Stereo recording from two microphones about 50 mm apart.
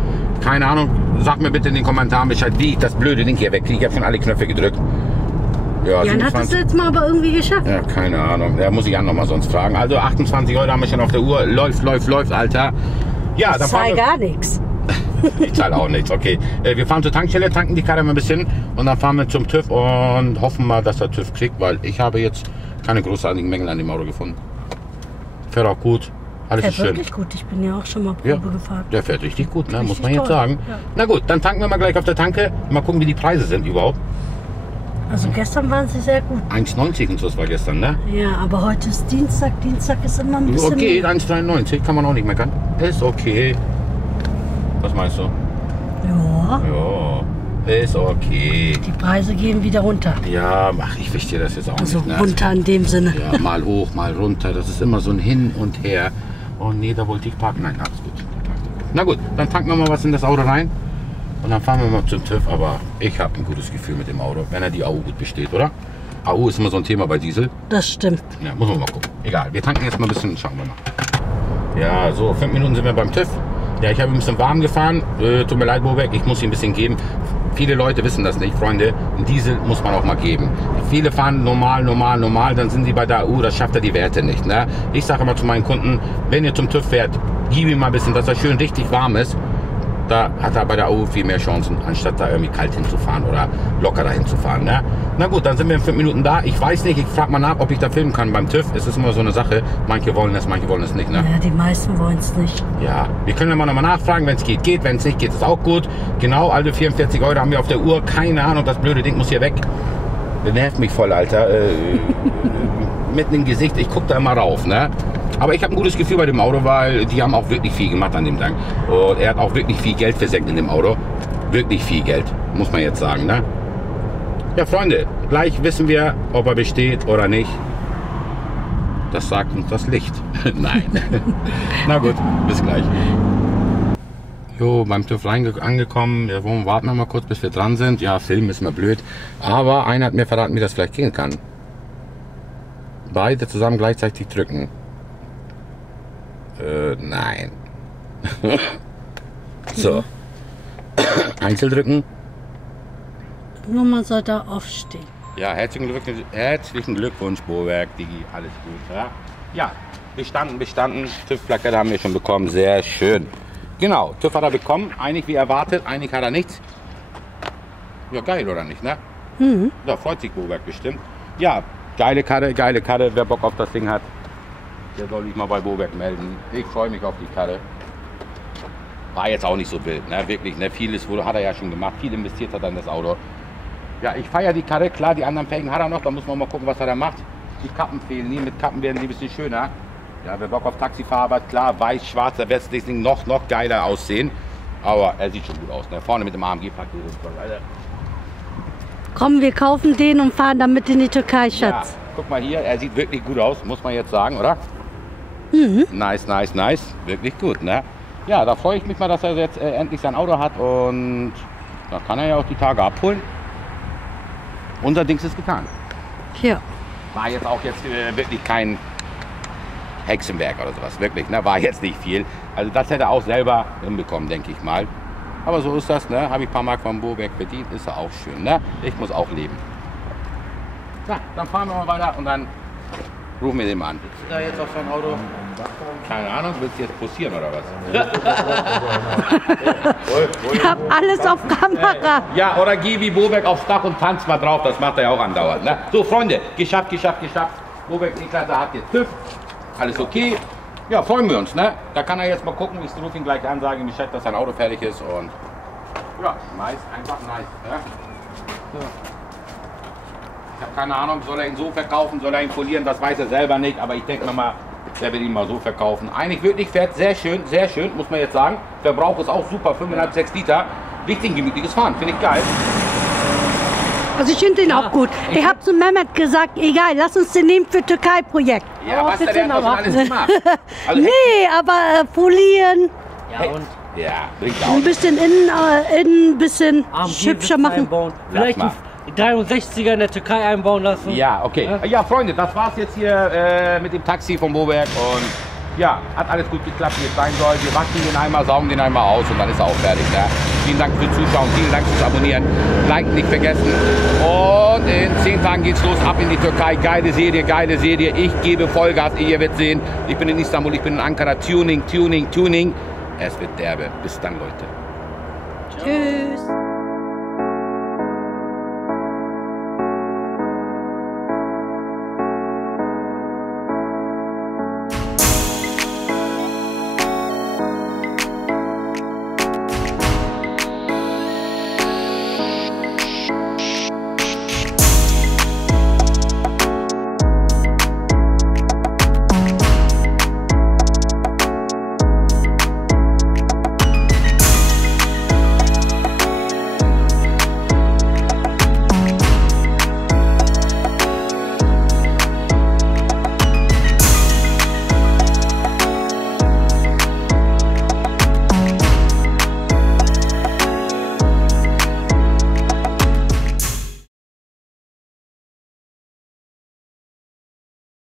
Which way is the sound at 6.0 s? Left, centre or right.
Left.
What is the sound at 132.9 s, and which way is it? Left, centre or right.
Speech, centre.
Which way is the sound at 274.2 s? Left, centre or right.
Centre.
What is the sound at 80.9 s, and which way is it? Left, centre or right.
Speech, centre.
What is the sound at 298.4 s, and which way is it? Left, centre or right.
Speech, centre.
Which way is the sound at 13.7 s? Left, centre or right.
Right.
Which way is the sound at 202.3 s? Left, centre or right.
Centre.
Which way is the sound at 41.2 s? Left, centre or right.
Right.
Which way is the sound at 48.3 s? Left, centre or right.
Right.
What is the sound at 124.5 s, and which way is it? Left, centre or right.
Speech, centre.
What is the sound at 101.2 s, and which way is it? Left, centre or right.
Speech, right.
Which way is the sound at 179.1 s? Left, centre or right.
Centre.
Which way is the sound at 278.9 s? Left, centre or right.
Right.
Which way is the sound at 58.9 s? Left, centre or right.
Centre.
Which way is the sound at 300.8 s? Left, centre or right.
Centre.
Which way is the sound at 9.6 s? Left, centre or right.
Right.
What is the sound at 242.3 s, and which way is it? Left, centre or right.
A man's voice, centre.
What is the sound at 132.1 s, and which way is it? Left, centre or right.
Speech, centre.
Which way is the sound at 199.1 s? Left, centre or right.
Centre.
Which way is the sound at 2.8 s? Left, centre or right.
Right.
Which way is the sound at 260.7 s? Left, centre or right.
Right.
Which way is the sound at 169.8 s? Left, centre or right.
Centre.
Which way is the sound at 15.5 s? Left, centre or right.
Centre.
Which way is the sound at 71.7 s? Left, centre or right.
Centre.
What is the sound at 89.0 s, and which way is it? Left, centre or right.
Speech, centre.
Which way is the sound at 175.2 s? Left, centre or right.
Centre.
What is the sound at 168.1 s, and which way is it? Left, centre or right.
Speech, centre.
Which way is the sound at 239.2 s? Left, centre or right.
Right.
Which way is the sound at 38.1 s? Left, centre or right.
Right.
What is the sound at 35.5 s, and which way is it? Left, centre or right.
Speech, centre.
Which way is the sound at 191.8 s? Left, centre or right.
Centre.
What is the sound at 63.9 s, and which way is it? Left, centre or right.
Speech, right.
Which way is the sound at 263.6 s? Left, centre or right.
Right.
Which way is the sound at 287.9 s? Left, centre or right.
Left.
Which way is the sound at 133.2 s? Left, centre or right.
Centre.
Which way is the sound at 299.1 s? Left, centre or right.
Centre.